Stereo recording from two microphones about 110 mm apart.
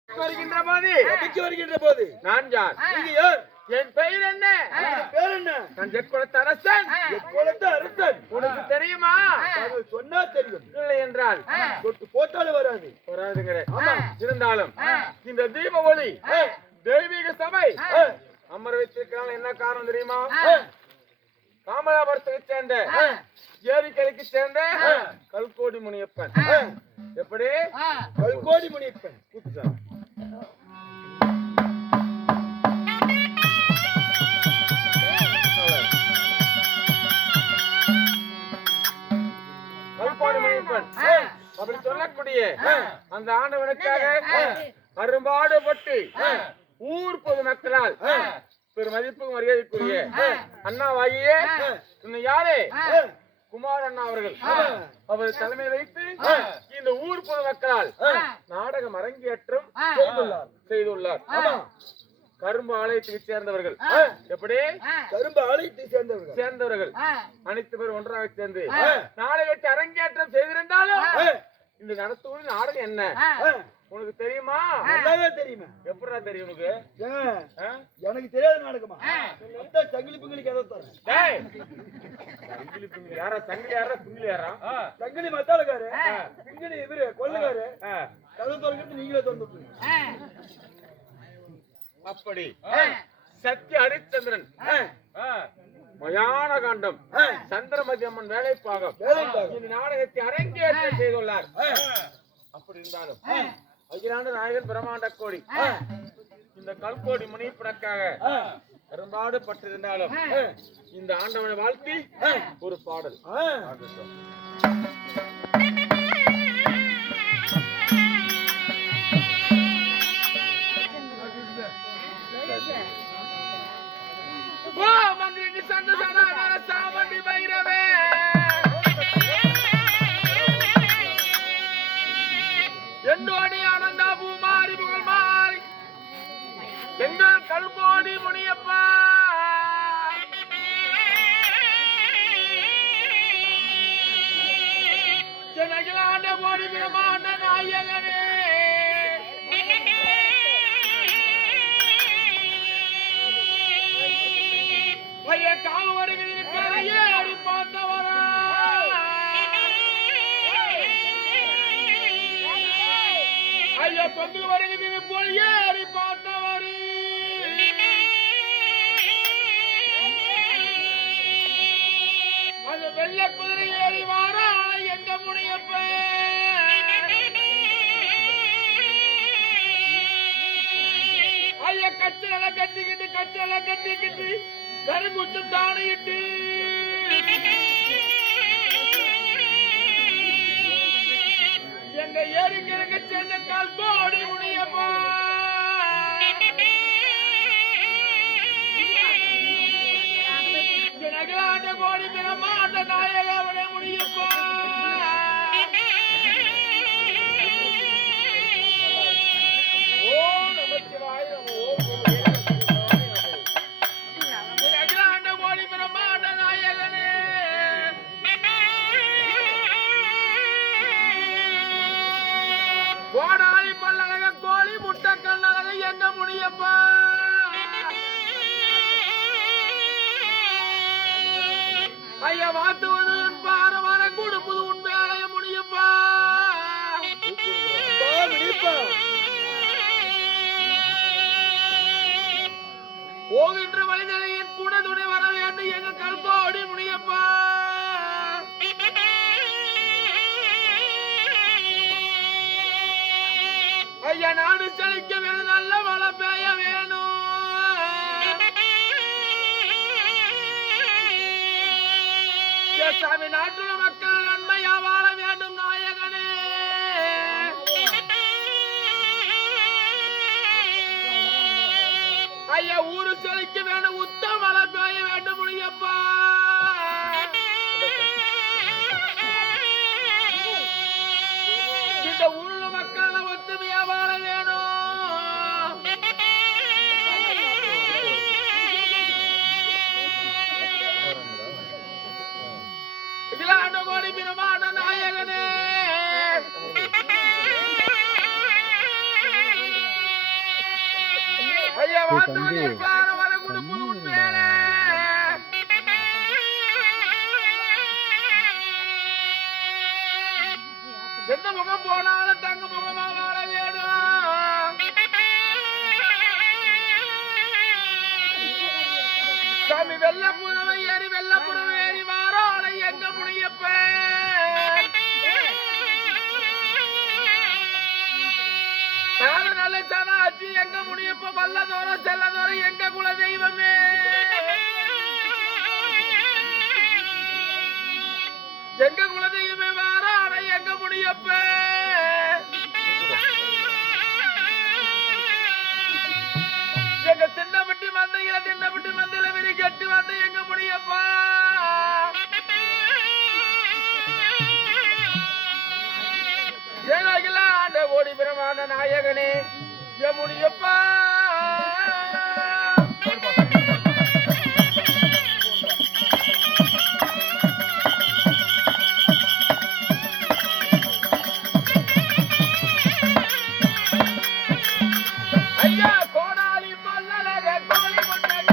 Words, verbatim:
வருகின்ற போது வருகின்ற போது நான் யார்? என் பெயர் என்ன? பேர் என்ன? நான் எக்குலத்து அரசன். எக்குலத்து அரசன் உனக்கு தெரியுமா? சொன்னா தெரியும், இல்லை என்றால் போட்டாலும் வராது. வராதுங்கிற இருந்தாலும் இந்த தீப ஒளி தெய்வீக சபை அமர வச்சிருக்காங்க. என்ன காரணம் தெரியுமா? காமராபுரத்தை சேர்ந்த ஏரிக்கரைக்கு சேர்ந்த கல்கோடி முனியப்பன். எப்படி? கல்கோடி முனியப்பன் கல்கோடி முனியப்பன் அப்படி சொல்லக்கூடிய அந்த ஆண்டவனுக்காக அரும்பாடுபட்டு ஊர் பொது மக்களால் பெருமதிப்பு மரியாதைக்குரிய அண்ணாவாகிய யாரே குமார் அண்ணா அவர்கள் அவர் தலைமை வைத்து இந்த ஊர் பொது மக்களால் நாடகம் அரங்கேற்றம் செய்துள்ளார். கரும்பு ஆலயத்துக்கு சேர்ந்தவர்கள். எப்படி? கரும்பு ஆலயத்தை சேர்ந்தவர்கள் சேர்ந்தவர்கள் அனைத்து பேர் ஒன்றாக சேர்ந்து நாடகத்தை அரங்கேற்றம் செய்திருந்தாலும் இந்த நடத்துவது நாடகம் என்ன உனக்கு தெரியுமா? தெரியுமா? எப்படா தெரியும் உனக்கு? எனக்கு தெரியாத நாடகமா? சங்கிலி பிங்கிலிக்கு எதை தரேன்? சங்கிலி பிங்கிலி யாரா? சங்கிலி யாரா? பிங்கிலி யாரா? சங்கிலி மத்தாளுக்காரு, பிங்கிலி இவரு கொள்ளுக்காரு. கதை திறக்கிறது நீங்களே திறந்து. அப்படி சத்ய ஹரிச்சந்திரன் மயான காண்டம் சந்திரமதி அம்மன் வேலைப்பாகம் இந்த நாடகத்தை அரங்கேற்றம் செய்துள்ளார். அப்படி இருந்தாலும் அகிலாண்ட நாயகன் பிரம்மாண்ட கோடி இந்த கல்கோடி முனிப்பனுக்காக பெரும்பாடு பட்டிருந்தாலும் இந்த ஆண்டவனை வாழ்த்தி ஒரு பாடல். எங்கள் கல்கோடி முனியப்பா அகிலாண்ட கோடி பிரம்மாண்ட நாயகனே காவு வருகிறே அடி பார்த்தவரா ஐயா தொங்கு வருகிறது போய் அடி பார்த்தவரு அது வெள்ள குதிரை ஏறி வாரா எங்க முனியப்ப ஐயா கச்சல கட்டிக்கிட்டு கச்சல கட்டிக்கிட்டு கருங்குச்சம் தானையிட்டு எங்க ஏரிக்கிறங்க काल घोड़ी उड़ी अपा जनगलाट घोड़ी मेरा मात नायेगा बड़े उड़ी अपा ओम नमः शिवाय ओम जनगलाट घोड़ी मेरा मात नायेगा ने கோடாலி பல்லக கோழி முட்டை கண்ணழக எங்க முடியப்பா ஐயா வாத்துவது பாரமான கொடுப்பது உண்மையாலைய முடியப்பா போகின்ற வழிநிலையின் கூட துணை வர வேண்டும் எங்க கல்போடி முடியப்பா ஐயா நாடு செழிக்க வேணும் நல்ல மழை பெய்ய வேணும் சாமி நாட்டுல மக்கள் நன்மையா வாழ வேண்டும் நாயகனே ஐயா ஊரு செழிக்க வேணும் உத்தம மழை பெய்ய வேண்டும் முடியப்பா இந்த ஊருல மக்கள் ஒத்துமையா வாழ வேணும் கோடி பிரமாண நாயகனே ஐயா வாத்து வர குடுப்பது உண்மையிலே எந்த முகம் போனாலும் தங்க முகமா வாழ வேணும் சாமி வெள்ளப்புறவை ஏறி வெள்ளப்புறவை ஏறி வாரோட எங்க முடியப்ப நல்ல சனாச்சி எங்க முடியப்ப வல்லதோரம் செல்லதோரம் எங்க குல தெய்வமே எங்க குல தெய்வமே வாரோட எங்க முடியப்ப எங்க தின்னப்பட்டி மந்தையில தின்னப்பட்டி மந்தையில விரி கட்டி வந்து எங்க முடியப்பா ஜெயலலிதா ஆண்ட கோடி பிரமாண்ட நாயகனே என் முடியப்பா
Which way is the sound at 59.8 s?
20° left (ahead or behind).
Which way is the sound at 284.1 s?
Centre (ahead or behind).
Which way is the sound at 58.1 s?
25° left (ahead or behind).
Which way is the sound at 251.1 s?
45° right (ahead or behind).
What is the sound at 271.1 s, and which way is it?
Child singing, 40° right (ahead or behind).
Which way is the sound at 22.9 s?
5° left (ahead or behind).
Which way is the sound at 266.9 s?
Centre (ahead or behind).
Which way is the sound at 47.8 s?
10° right (ahead or behind).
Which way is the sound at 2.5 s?
20° left (ahead or behind).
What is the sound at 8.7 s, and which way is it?
Speech, 25° left (ahead or behind).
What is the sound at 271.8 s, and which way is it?
Music, 40° right (ahead or behind).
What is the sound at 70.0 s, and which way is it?
Speech, 15° right (ahead or behind).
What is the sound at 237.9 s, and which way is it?
Music, 5° right (ahead or behind).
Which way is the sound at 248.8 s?
40° right (ahead or behind).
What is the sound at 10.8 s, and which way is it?
Speech, 25° left (ahead or behind).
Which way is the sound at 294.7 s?
5° left (ahead or behind).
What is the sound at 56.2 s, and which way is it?
A man's voice, centre (ahead or behind).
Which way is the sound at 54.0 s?
10° right (ahead or behind).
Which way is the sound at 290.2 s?
40° right (ahead or behind).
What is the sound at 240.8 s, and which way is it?
Music, 10° right (ahead or behind).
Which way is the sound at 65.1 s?
50° right (ahead or behind).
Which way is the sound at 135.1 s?
Centre (ahead or behind).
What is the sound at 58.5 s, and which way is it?
A man's voice, 5° left (ahead or behind).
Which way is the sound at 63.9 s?
15° right (ahead or behind).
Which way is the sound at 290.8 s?
35° right (ahead or behind).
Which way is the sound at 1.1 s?
Centre (ahead or behind).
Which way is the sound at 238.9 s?
40° right (ahead or behind).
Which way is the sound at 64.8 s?
15° right (ahead or behind).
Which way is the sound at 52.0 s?
5° left (ahead or behind).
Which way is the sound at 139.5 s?
30° left (ahead or behind).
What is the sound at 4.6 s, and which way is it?
A man's voice, centre (ahead or behind).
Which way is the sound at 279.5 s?
20° left (ahead or behind).